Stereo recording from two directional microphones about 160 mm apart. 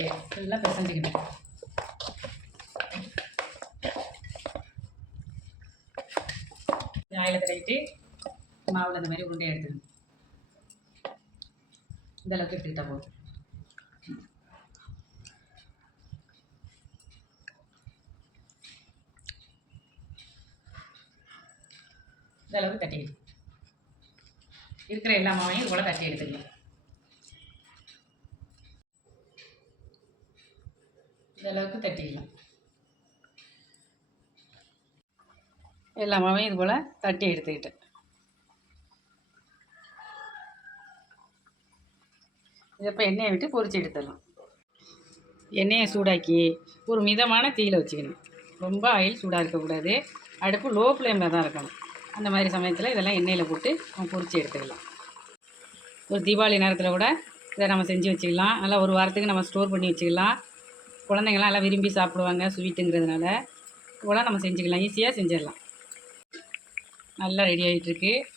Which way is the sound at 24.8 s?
70° right (ahead or behind).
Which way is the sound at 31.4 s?
35° right (ahead or behind).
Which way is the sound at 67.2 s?
Centre (ahead or behind).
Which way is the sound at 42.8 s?
5° left (ahead or behind).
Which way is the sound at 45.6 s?
Centre (ahead or behind).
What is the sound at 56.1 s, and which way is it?
Speech, centre (ahead or behind).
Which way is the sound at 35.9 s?
Centre (ahead or behind).